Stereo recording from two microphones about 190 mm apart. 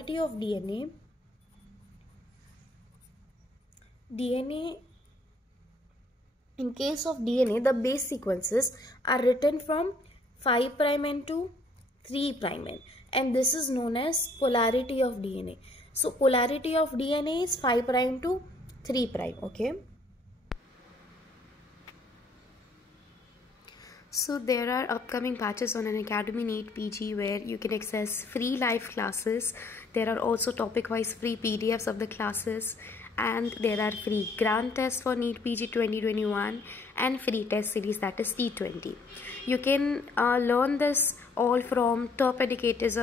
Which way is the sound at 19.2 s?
5° left (ahead or behind).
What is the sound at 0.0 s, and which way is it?
A woman's voice, 25° left (ahead or behind).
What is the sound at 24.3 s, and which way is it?
A woman's voice, 15° left (ahead or behind).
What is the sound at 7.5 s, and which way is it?
A woman's voice, 15° left (ahead or behind).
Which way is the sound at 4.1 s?
30° left (ahead or behind).